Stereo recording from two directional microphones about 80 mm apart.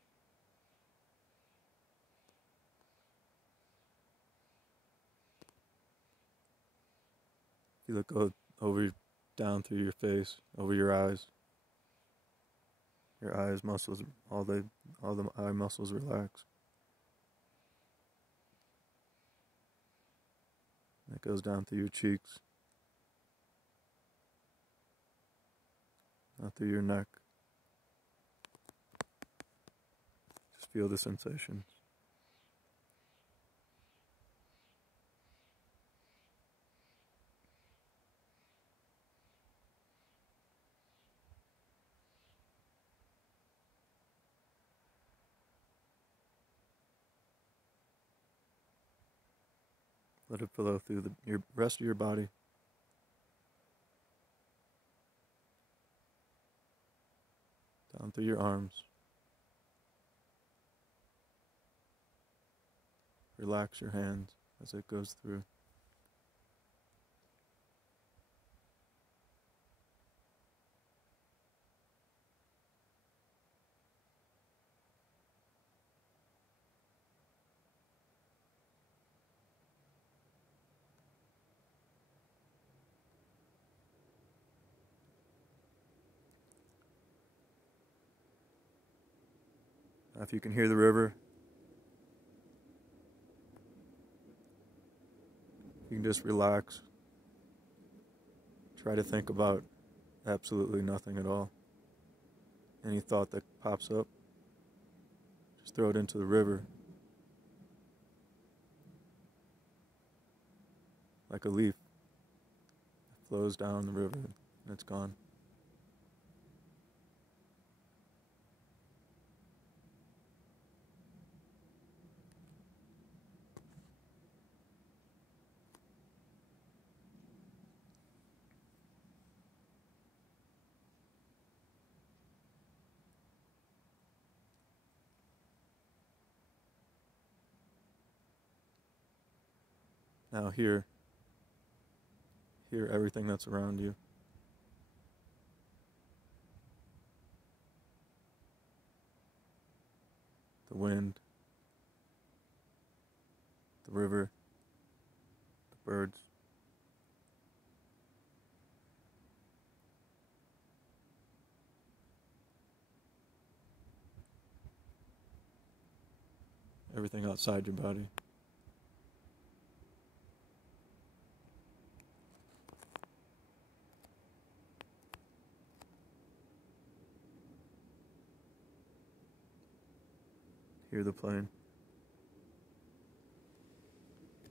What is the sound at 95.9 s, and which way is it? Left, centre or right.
Speech, right.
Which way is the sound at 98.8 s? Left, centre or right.
Right.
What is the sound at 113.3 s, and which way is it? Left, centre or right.
A man's voice, right.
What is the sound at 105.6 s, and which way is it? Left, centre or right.
Speech, right.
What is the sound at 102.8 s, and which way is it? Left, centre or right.
Speech, right.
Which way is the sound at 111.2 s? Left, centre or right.
Right.